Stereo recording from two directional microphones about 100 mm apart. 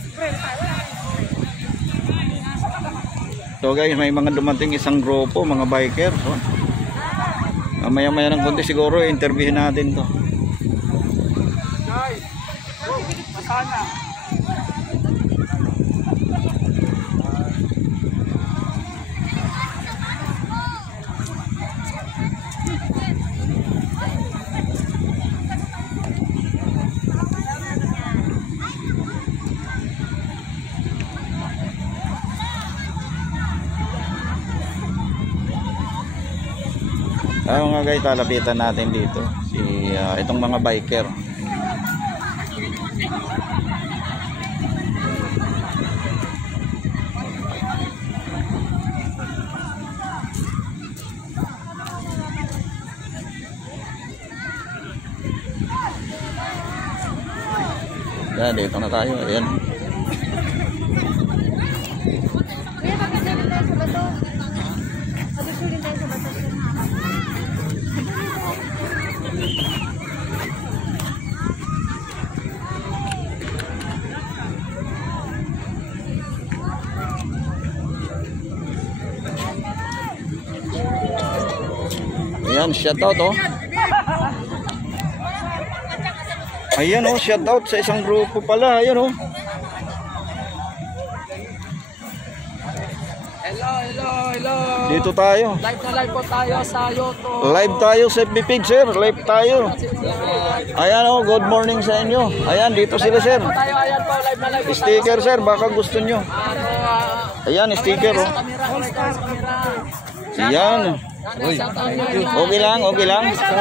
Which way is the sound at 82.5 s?
35° right (ahead or behind).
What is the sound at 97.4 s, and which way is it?
Speech, 30° right (ahead or behind).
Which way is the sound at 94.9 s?
30° right (ahead or behind).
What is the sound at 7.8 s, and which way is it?
Speech, 5° right (ahead or behind).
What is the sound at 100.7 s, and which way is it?
A man's voice, 25° right (ahead or behind).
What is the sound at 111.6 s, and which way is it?
Speech, 10° left (ahead or behind).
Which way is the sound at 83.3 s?
15° right (ahead or behind).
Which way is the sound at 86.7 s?
Centre (ahead or behind).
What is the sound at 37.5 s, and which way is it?
Speech, 20° right (ahead or behind).